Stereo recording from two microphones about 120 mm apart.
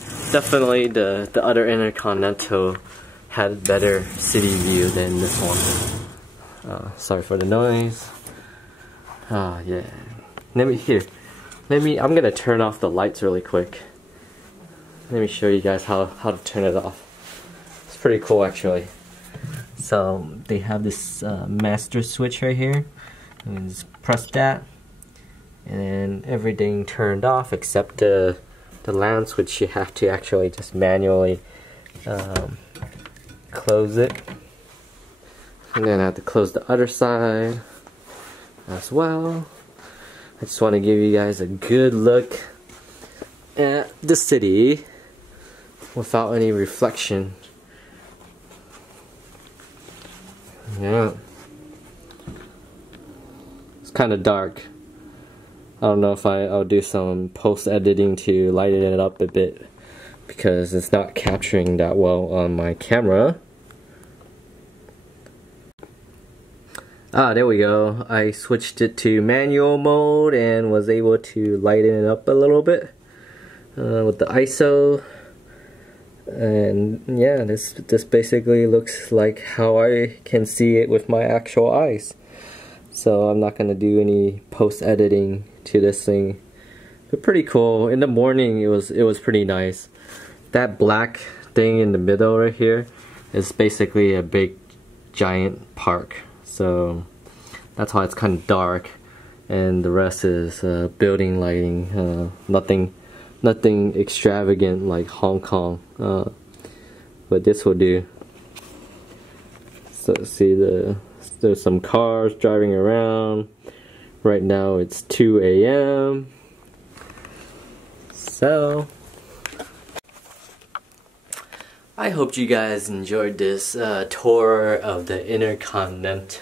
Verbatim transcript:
Definitely the, the other Intercontinental had better city view than this one. Uh, sorry for the noise. Oh yeah. Let me, here. Let me, I'm gonna turn off the lights really quick. Let me show you guys how, how to turn it off. It's pretty cool actually. So they have this uh, master switch right here. And just press that. And then everything turned off except the the lamps, which you have to actually just manually um, close it. And then I have to close the other side as well. I just want to give you guys a good look at the city without any reflection. Yeah. It's kind of dark. I don't know if I, I'll do some post-editing to lighten it up a bit because it's not capturing that well on my camera. Ah, there we go. I switched it to manual mode and was able to lighten it up a little bit uh, with the I S O. And yeah, this, this basically looks like how I can see it with my actual eyes. So I'm not going to do any post-editing to this thing, but pretty cool. In the morning it was it was pretty nice. That black thing in the middle right here is basically a big giant park, so that's why it's kind of dark, and the rest is uh, building lighting. Uh, nothing nothing extravagant like Hong Kong, uh, but this will do. So see, the there's some cars driving around. Right now it's two A M So I hope you guys enjoyed this uh, tour of the Intercontinental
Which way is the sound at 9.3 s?
10° right (ahead or behind).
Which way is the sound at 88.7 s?
10° right (ahead or behind).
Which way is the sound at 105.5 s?
5° left (ahead or behind).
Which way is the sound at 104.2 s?
25° left (ahead or behind).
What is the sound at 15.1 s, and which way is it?
Speech, 10° left (ahead or behind).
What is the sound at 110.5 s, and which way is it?
Speech, 5° left (ahead or behind).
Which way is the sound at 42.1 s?
20° right (ahead or behind).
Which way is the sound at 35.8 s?
Centre (ahead or behind).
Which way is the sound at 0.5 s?
10° left (ahead or behind).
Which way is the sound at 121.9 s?
Centre (ahead or behind).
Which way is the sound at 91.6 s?
5° right (ahead or behind).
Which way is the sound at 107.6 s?
10° left (ahead or behind).